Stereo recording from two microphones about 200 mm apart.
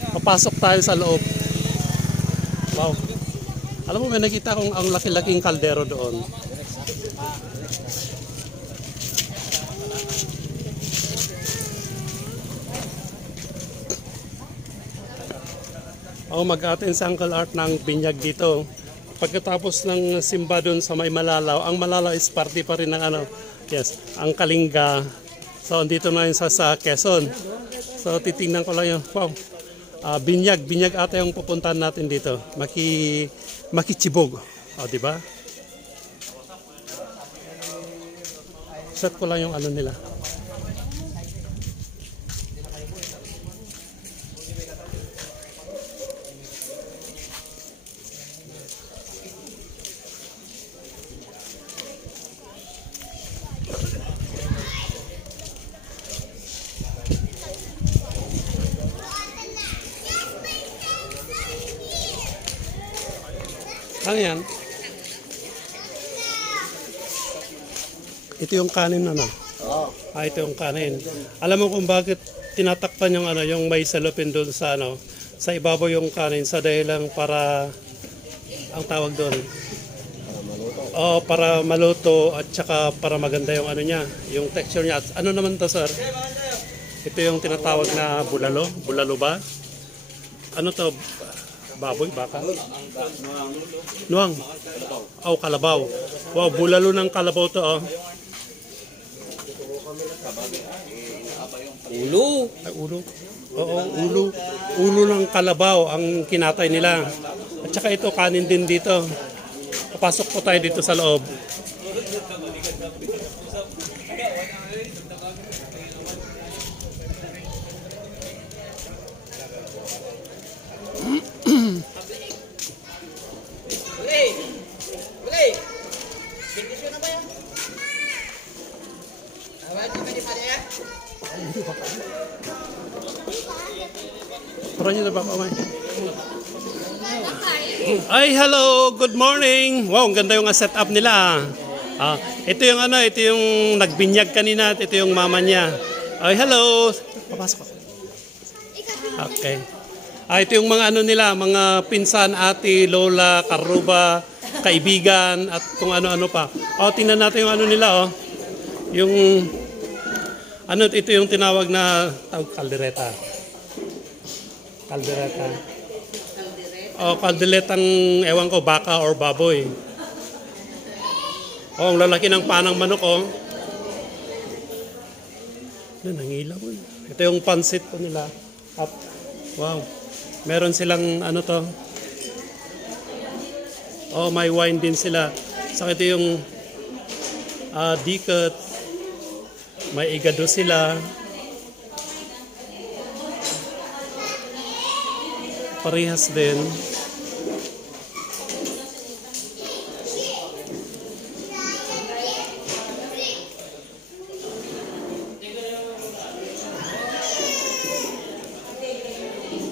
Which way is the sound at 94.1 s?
10° left (ahead or behind).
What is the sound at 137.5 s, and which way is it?
Chatter, 20° left (ahead or behind).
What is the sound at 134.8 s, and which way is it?
Bird, 15° left (ahead or behind).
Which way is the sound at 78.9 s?
Centre (ahead or behind).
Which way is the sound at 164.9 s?
10° right (ahead or behind).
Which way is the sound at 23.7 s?
20° left (ahead or behind).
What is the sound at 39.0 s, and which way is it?
Speech, 20° left (ahead or behind).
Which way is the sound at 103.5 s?
15° right (ahead or behind).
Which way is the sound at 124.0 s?
50° left (ahead or behind).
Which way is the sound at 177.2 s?
5° left (ahead or behind).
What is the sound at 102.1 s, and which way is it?
Speech, 35° right (ahead or behind).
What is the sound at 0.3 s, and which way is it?
Speech, 20° left (ahead or behind).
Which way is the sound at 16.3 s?
15° left (ahead or behind).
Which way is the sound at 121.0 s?
20° left (ahead or behind).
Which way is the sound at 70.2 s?
Centre (ahead or behind).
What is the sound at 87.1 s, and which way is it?
Speech, centre (ahead or behind).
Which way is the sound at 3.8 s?
20° left (ahead or behind).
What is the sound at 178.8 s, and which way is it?
A man's voice, 15° left (ahead or behind).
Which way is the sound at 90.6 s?
10° right (ahead or behind).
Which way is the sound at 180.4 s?
5° right (ahead or behind).